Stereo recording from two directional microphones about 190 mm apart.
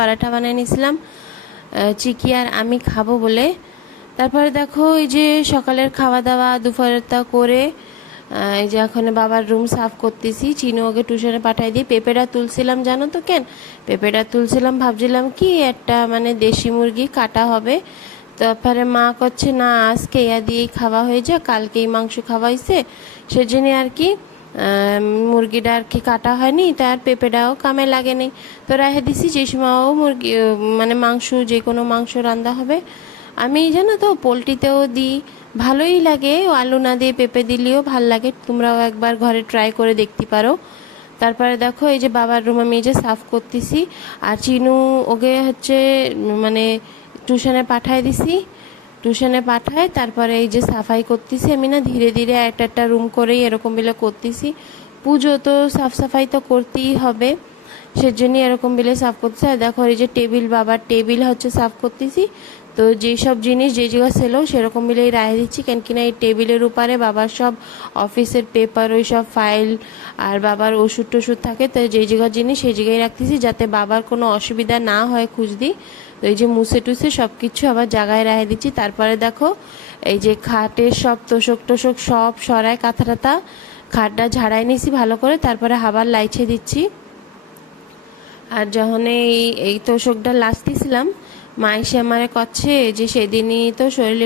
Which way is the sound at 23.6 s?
45° left (ahead or behind).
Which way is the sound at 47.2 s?
45° left (ahead or behind).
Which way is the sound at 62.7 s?
45° left (ahead or behind).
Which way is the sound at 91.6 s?
50° left (ahead or behind).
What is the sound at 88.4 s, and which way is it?
Speech, 45° left (ahead or behind).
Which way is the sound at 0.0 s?
50° left (ahead or behind).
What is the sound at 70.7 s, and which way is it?
Speech, 45° left (ahead or behind).